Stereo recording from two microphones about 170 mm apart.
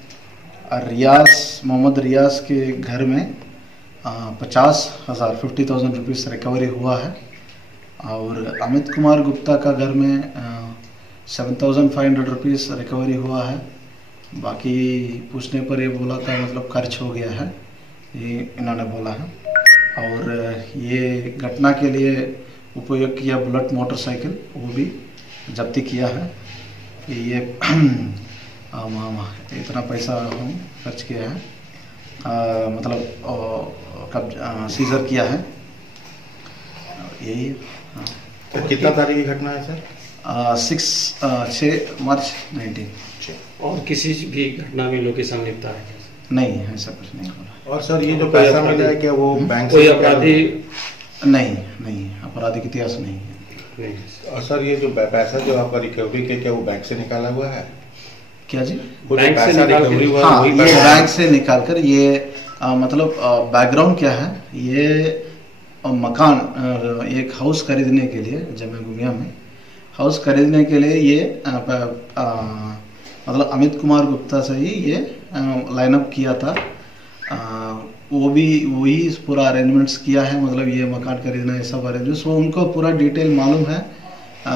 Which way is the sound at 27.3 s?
Centre (ahead or behind).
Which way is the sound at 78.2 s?
Centre (ahead or behind).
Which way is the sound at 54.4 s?
35° left (ahead or behind).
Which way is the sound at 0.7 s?
Centre (ahead or behind).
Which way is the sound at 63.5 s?
Centre (ahead or behind).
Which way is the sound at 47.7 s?
25° left (ahead or behind).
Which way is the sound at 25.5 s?
Centre (ahead or behind).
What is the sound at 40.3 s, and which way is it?
Speech, centre (ahead or behind).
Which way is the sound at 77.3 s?
Centre (ahead or behind).